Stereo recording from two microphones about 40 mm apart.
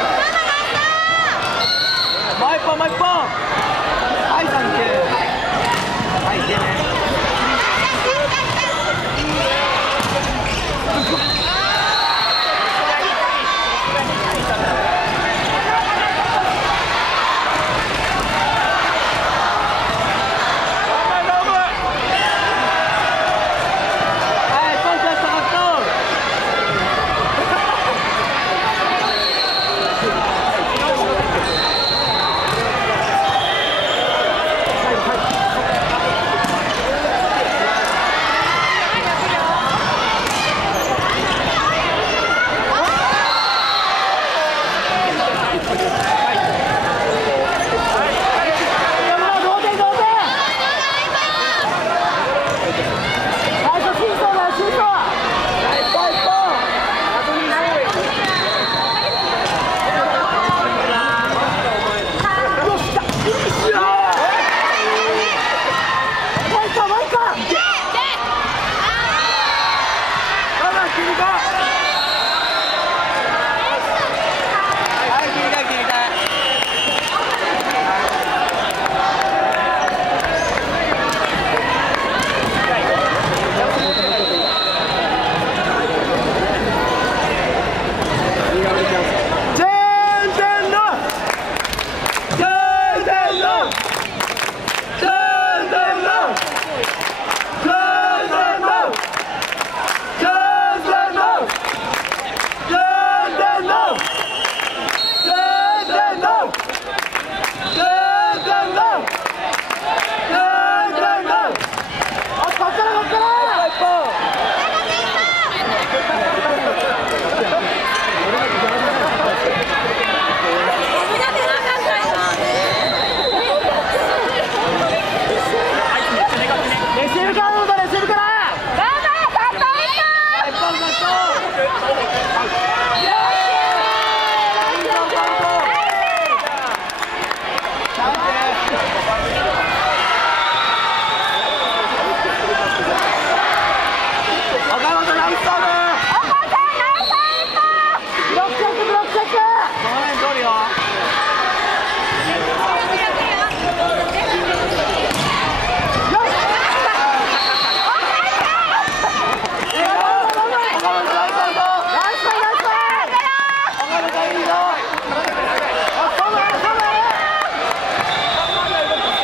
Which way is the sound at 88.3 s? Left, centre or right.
Centre.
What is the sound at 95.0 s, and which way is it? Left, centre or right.
Battle cry, left.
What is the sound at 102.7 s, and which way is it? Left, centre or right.
Battle cry, left.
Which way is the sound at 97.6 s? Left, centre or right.
Left.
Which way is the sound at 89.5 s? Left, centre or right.
Left.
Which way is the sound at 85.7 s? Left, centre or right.
Centre.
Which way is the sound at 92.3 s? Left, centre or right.
Left.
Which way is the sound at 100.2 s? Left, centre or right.
Left.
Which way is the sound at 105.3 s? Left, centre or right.
Left.